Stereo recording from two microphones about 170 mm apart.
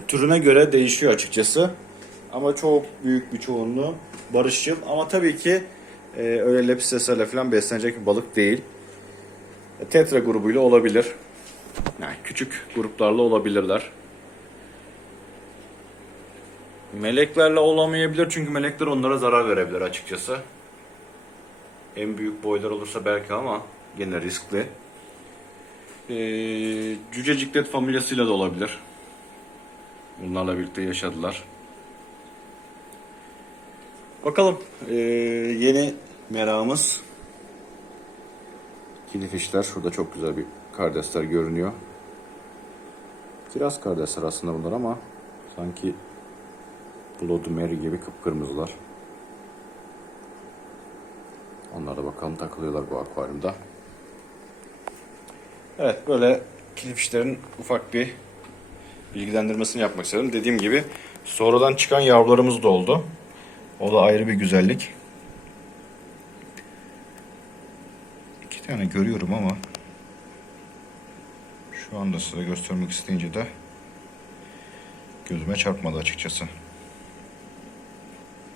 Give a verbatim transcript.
Türüne göre değişiyor açıkçası. Ama çok büyük bir çoğunluğu barışçıl. Ama tabii ki e, öyle lepisteslerle falan beslenecek bir balık değil. E, tetra grubuyla olabilir. Yani küçük gruplarla olabilirler. Meleklerle olamayabilir çünkü melekler onlara zarar verebilir açıkçası. En büyük boylar olursa belki ama gene riskli. Ee, Cüceciklet familyasıyla da olabilir. Bunlarla birlikte yaşadılar. Bakalım ee, yeni meramız kilifişler. Şurada çok güzel bir kardesler görünüyor. Kiraz kardesler aslında bunlar ama sanki Bloody Mary gibi kıpkırmızılar. Onlar da bakalım takılıyorlar bu akvaryumda. Evet, böyle kilifişlerin ufak bir bilgilendirmesini yapmak istedim. Dediğim gibi sonradan çıkan yavrularımız da oldu. O da ayrı bir güzellik. İki tane görüyorum ama şu anda size göstermek isteyince de gözüme çarpmadı açıkçası.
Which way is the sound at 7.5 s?
Centre (ahead or behind).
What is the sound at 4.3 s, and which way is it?
Speech, 50° right (ahead or behind).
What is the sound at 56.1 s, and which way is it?
Speech, 5° left (ahead or behind).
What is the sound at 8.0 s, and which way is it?
Speech, 15° right (ahead or behind).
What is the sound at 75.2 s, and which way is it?
Speech, 10° right (ahead or behind).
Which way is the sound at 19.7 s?
5° right (ahead or behind).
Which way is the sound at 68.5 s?
10° right (ahead or behind).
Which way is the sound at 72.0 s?
5° right (ahead or behind).